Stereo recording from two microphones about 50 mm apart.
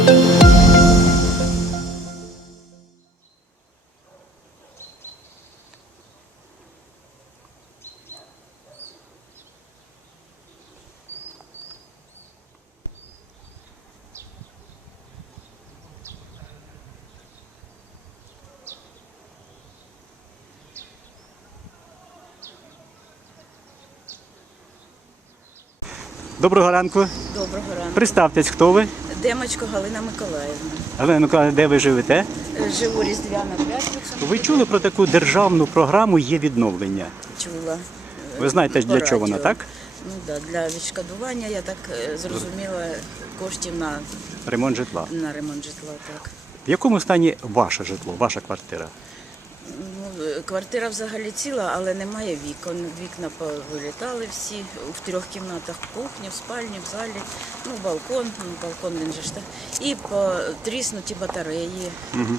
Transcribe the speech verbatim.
Доброго ранку. Доброго ранку. Представтесь, хто ви? Демочко Галина Миколаївна. Галина Миколаївна, де ви живете? Живу Різдвяна п'ять. Ви чули про таку державну програму «Є відновлення»? Чула. Ви знаєте, для чого вона, так? Ну так, да, для відшкодування, я так зрозуміла, коштів на ремонт житла. На ремонт житла, так. В якому стані ваше житло, ваша квартира? Ну, квартира взагалі ціла, але немає вікон. Вікна повилітали всі, в трьох кімнатах, в кухні, в спальні, в залі, ну, балкон, ну, балкон він же ж так. І потріснуті батареї. Угу.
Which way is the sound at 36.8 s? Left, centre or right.
Centre.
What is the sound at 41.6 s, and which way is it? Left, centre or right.
Speech, centre.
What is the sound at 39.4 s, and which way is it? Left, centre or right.
Speech, right.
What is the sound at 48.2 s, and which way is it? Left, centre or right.
Speech, centre.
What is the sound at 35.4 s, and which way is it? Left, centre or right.
Speech, right.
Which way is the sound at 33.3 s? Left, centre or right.
Right.